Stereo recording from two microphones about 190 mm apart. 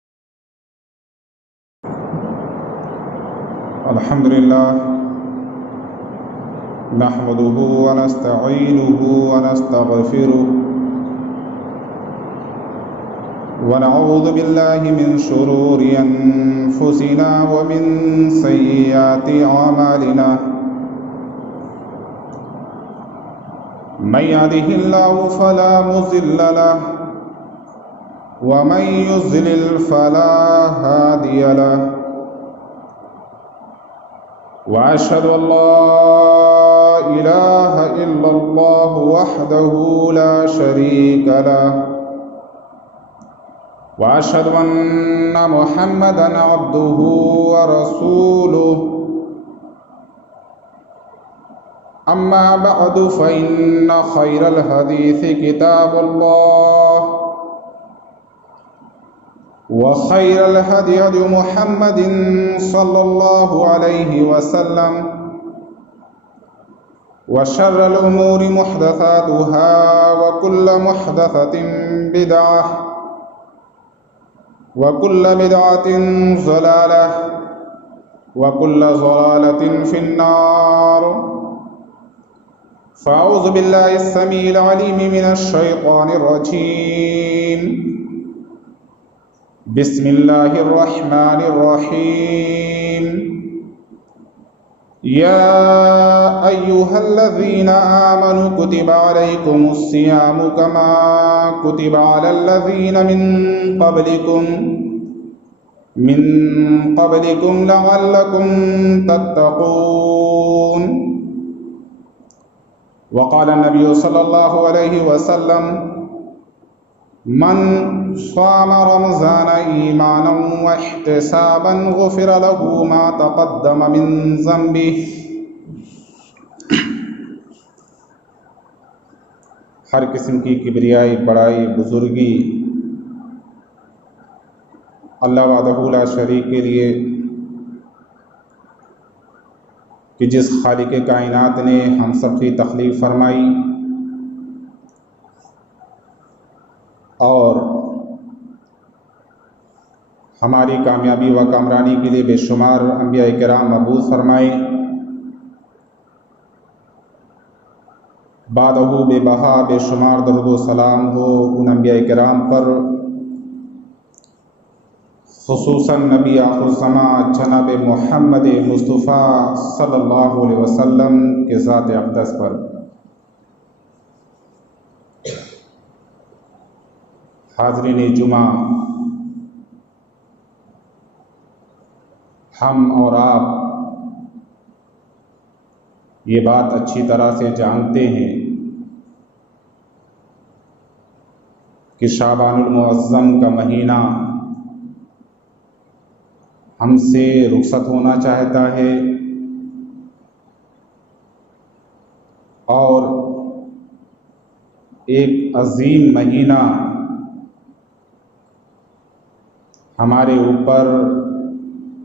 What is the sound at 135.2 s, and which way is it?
Mantra, 50° right (ahead or behind).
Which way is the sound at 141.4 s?
50° right (ahead or behind).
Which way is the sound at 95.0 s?
55° right (ahead or behind).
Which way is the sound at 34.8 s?
50° right (ahead or behind).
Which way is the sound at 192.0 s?
50° right (ahead or behind).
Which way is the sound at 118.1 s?
50° right (ahead or behind).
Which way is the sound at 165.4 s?
50° right (ahead or behind).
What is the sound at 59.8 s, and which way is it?
A man's voice, 50° right (ahead or behind).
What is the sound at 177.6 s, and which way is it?
A man's voice, 50° right (ahead or behind).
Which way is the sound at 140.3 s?
45° right (ahead or behind).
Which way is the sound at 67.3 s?
50° right (ahead or behind).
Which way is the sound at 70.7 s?
50° right (ahead or behind).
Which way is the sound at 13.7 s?
50° right (ahead or behind).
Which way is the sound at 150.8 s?
50° right (ahead or behind).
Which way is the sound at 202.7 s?
50° right (ahead or behind).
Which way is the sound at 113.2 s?
50° right (ahead or behind).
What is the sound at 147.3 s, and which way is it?
Speech, 50° right (ahead or behind).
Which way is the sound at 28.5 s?
50° right (ahead or behind).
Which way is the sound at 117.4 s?
55° right (ahead or behind).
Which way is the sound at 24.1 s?
50° right (ahead or behind).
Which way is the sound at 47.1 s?
50° right (ahead or behind).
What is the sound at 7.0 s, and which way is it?
Mantra, 50° right (ahead or behind).